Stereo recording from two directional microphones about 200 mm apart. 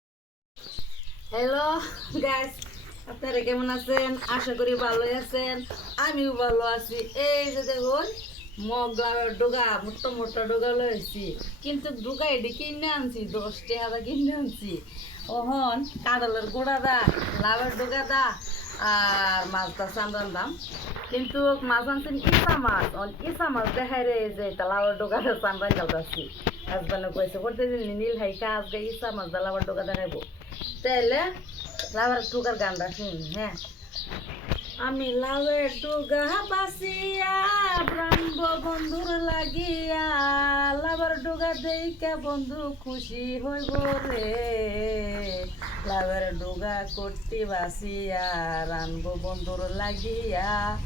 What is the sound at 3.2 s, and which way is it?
Speech, 10° left (ahead or behind).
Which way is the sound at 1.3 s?
15° left (ahead or behind).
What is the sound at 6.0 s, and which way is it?
Speech, 20° left (ahead or behind).